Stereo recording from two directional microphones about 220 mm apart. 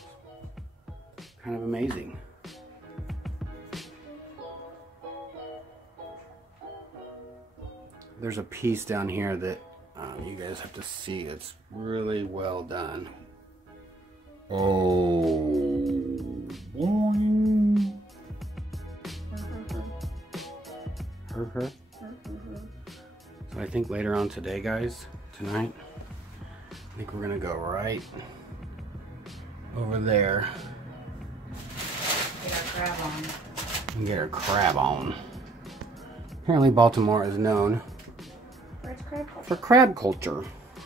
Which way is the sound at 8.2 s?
15° right (ahead or behind).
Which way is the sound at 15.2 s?
Centre (ahead or behind).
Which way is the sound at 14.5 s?
20° right (ahead or behind).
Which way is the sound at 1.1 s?
Centre (ahead or behind).